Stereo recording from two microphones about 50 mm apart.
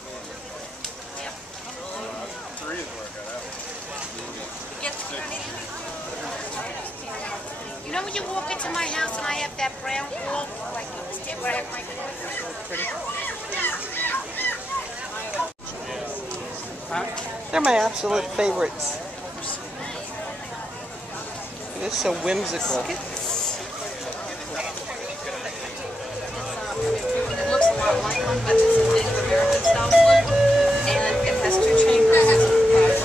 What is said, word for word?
Three is where I got out. You know when you walk into my house and I have that brown wall, like this did where I have my pretty. They're my absolute favorites. It is so whimsical. It looks a lot like one, but it's a Native American style flute, and it has two chambers.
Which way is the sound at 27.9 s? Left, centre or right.
Centre.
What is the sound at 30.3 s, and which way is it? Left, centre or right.
Music, centre.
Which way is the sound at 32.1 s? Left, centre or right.
Left.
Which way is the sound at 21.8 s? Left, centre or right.
Centre.